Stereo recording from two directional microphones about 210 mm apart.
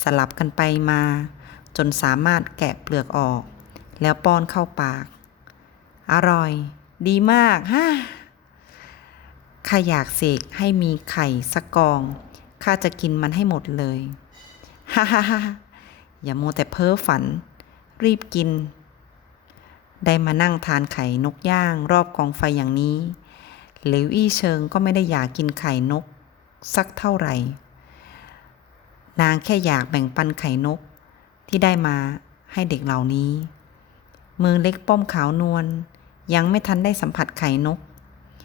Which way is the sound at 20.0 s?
50° left (ahead or behind).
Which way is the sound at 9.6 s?
50° left (ahead or behind).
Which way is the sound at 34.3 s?
50° left (ahead or behind).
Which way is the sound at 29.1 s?
50° left (ahead or behind).